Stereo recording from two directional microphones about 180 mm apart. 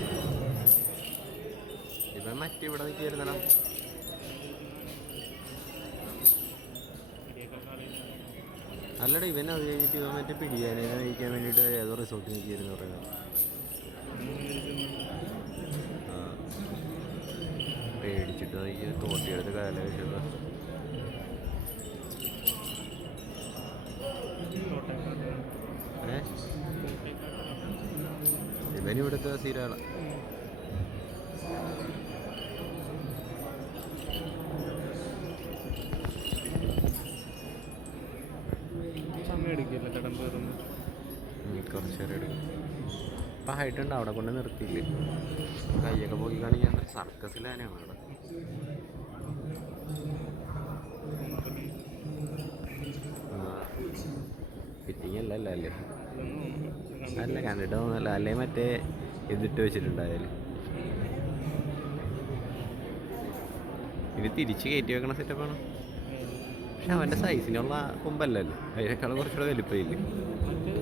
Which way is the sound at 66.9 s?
Centre (ahead or behind).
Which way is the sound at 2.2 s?
20° right (ahead or behind).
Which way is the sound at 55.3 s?
5° right (ahead or behind).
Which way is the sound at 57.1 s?
5° right (ahead or behind).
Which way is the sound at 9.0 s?
25° right (ahead or behind).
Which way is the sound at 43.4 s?
Centre (ahead or behind).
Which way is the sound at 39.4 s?
50° right (ahead or behind).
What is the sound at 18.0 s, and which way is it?
Wind chime, 10° right (ahead or behind).